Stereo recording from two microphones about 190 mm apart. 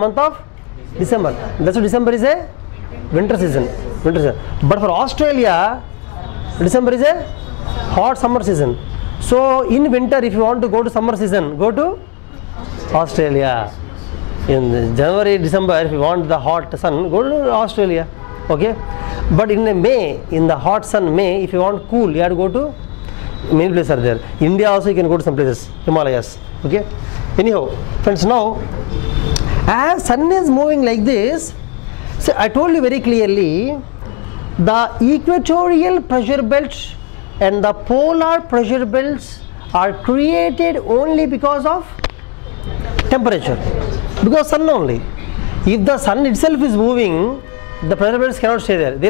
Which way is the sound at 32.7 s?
15° left (ahead or behind).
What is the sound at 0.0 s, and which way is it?
A man's voice, 15° left (ahead or behind).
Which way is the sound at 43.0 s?
15° left (ahead or behind).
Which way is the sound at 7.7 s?
15° left (ahead or behind).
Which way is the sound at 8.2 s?
25° left (ahead or behind).